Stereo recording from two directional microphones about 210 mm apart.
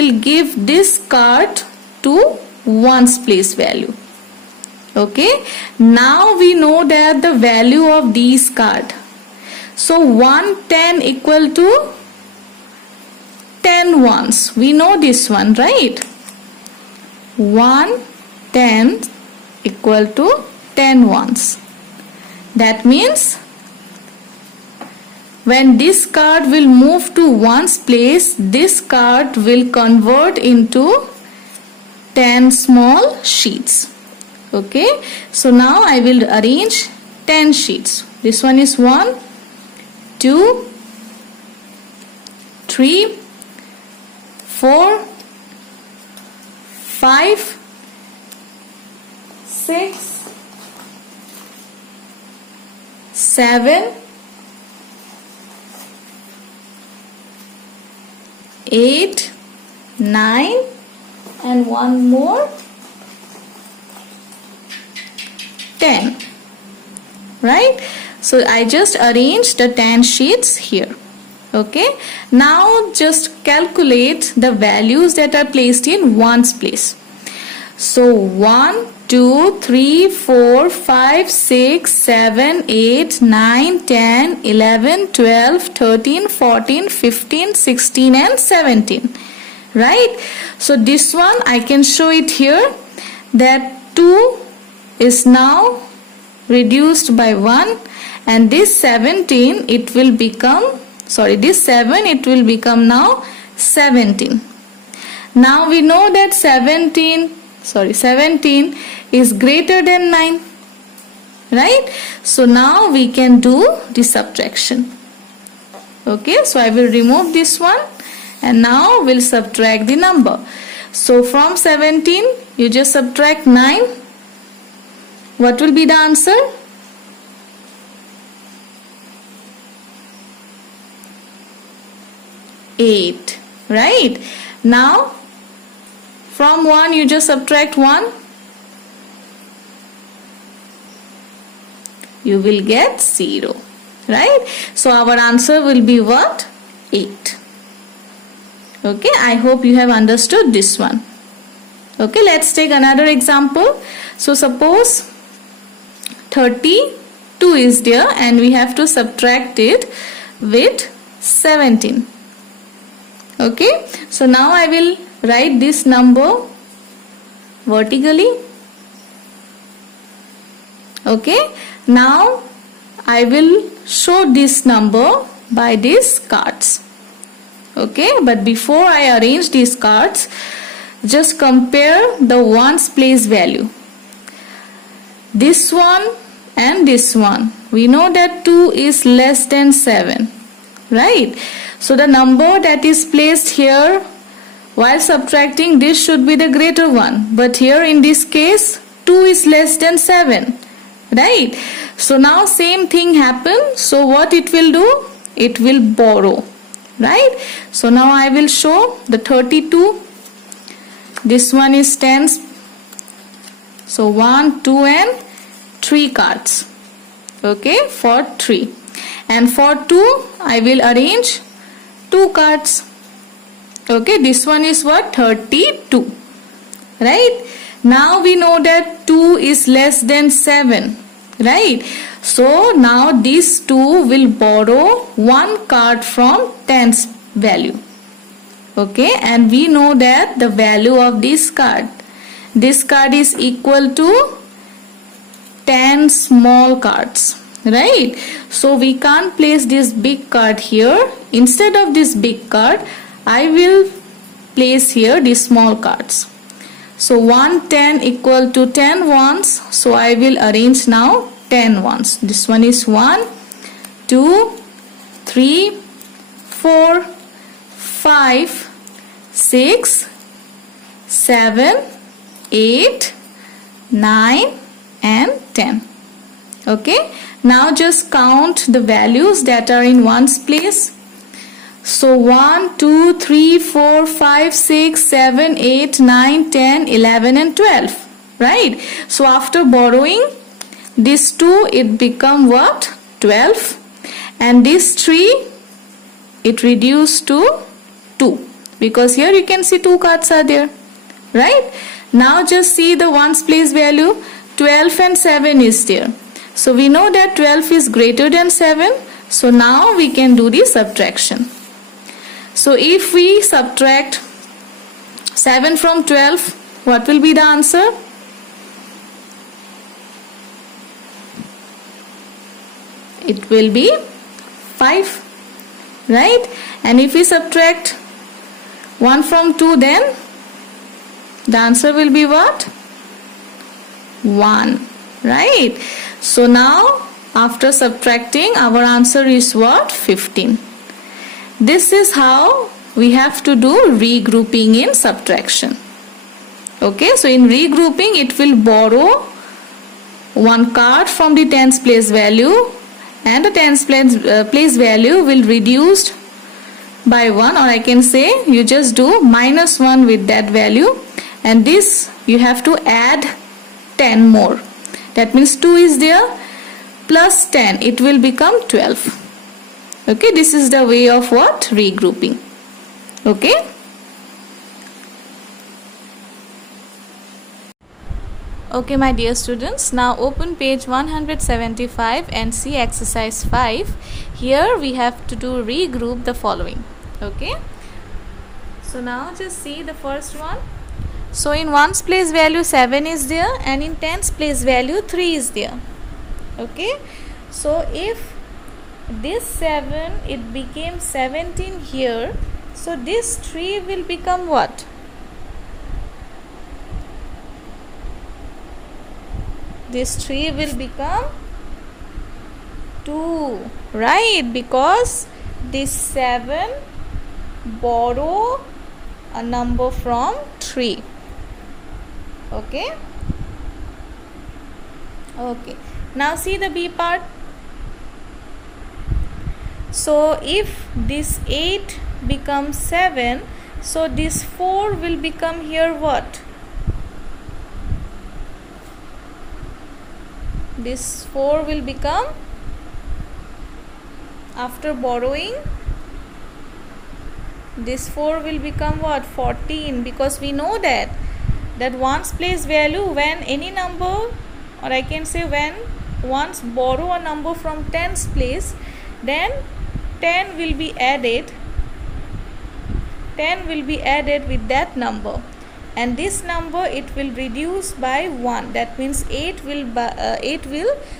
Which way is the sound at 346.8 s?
55° left (ahead or behind).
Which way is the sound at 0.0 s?
50° left (ahead or behind).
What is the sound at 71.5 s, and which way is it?
A woman's voice, 50° left (ahead or behind).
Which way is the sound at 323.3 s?
55° left (ahead or behind).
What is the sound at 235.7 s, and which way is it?
A woman's voice, 55° left (ahead or behind).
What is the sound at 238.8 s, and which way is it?
A woman's voice, 55° left (ahead or behind).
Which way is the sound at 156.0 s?
55° left (ahead or behind).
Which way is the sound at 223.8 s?
55° left (ahead or behind).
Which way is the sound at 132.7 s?
55° left (ahead or behind).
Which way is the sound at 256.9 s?
50° left (ahead or behind).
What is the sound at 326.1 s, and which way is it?
A woman's voice, 55° left (ahead or behind).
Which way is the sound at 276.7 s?
50° left (ahead or behind).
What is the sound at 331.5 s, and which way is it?
A woman's voice, 55° left (ahead or behind).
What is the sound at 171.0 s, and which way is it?
A woman's voice, 55° left (ahead or behind).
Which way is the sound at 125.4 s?
50° left (ahead or behind).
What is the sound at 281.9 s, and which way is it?
Speech, 50° left (ahead or behind).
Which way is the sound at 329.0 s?
50° left (ahead or behind).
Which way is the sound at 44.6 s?
50° left (ahead or behind).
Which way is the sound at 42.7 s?
50° left (ahead or behind).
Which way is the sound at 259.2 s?
50° left (ahead or behind).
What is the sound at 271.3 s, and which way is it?
Speech, 55° left (ahead or behind).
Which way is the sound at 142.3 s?
55° left (ahead or behind).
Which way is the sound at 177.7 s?
50° left (ahead or behind).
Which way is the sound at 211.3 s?
50° left (ahead or behind).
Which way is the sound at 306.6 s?
55° left (ahead or behind).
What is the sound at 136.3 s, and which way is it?
A woman's voice, 50° left (ahead or behind).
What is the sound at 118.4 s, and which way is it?
A woman's voice, 50° left (ahead or behind).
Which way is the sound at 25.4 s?
50° left (ahead or behind).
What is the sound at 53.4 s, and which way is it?
A woman's voice, 50° left (ahead or behind).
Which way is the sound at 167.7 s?
50° left (ahead or behind).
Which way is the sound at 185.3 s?
50° left (ahead or behind).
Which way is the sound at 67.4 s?
50° left (ahead or behind).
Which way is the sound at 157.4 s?
50° left (ahead or behind).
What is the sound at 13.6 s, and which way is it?
A woman's voice, 50° left (ahead or behind).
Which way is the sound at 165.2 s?
50° left (ahead or behind).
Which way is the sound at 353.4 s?
55° left (ahead or behind).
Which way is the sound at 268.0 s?
55° left (ahead or behind).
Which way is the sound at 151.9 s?
55° left (ahead or behind).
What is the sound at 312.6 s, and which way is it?
A woman's voice, 55° left (ahead or behind).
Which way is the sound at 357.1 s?
55° left (ahead or behind).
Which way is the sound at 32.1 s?
50° left (ahead or behind).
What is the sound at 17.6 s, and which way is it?
A woman's voice, 50° left (ahead or behind).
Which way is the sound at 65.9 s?
55° left (ahead or behind).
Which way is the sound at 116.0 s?
50° left (ahead or behind).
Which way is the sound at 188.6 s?
50° left (ahead or behind).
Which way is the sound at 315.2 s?
55° left (ahead or behind).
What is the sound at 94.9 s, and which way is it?
A woman's voice, 50° left (ahead or behind).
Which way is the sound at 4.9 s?
50° left (ahead or behind).